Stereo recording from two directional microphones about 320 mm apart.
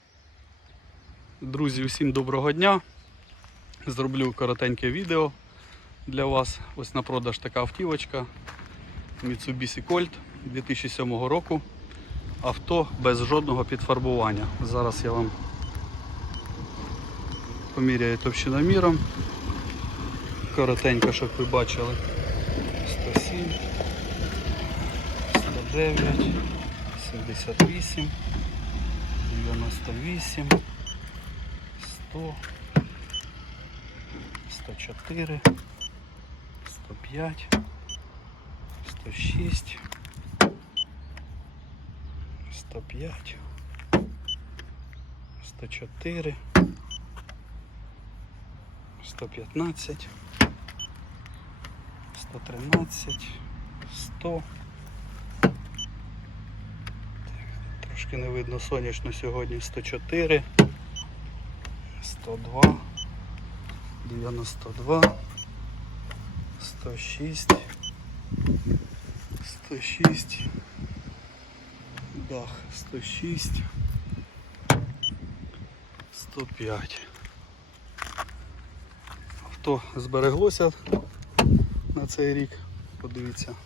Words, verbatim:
Друзі, усім доброго дня. Зроблю коротеньке відео для вас. Ось на продаж така автівочка Mitsubishi Colt дві тисячі сьомого року. Авто без жодного підфарбування. Зараз я вам поміряю товщиноміром. Коротенько, щоб ви бачили. сто сім, сто дев'ять, сімдесят вісім, дев'яносто вісім, сто, сто чотири, сто п'ять, сто шість, сто п'ять, сто чотири, сто п'ятнадцять, сто тринадцять, сто. Трошки не видно сонячно сьогодні. сто чотири, сто два, дев'яносто два, сто шість, сто шість, дах сто шість, сто п'ять. Авто збереглося на цей рік. Подивіться,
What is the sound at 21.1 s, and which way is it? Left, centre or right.
Speech, centre.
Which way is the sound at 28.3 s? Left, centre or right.
Centre.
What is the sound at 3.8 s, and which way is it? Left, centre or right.
Speech, centre.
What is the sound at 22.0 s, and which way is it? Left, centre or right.
Vehicle, left.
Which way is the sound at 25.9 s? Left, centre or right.
Centre.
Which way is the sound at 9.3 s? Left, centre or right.
Centre.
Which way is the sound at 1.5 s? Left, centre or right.
Centre.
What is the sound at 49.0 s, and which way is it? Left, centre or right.
Speech, centre.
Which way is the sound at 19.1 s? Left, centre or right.
Centre.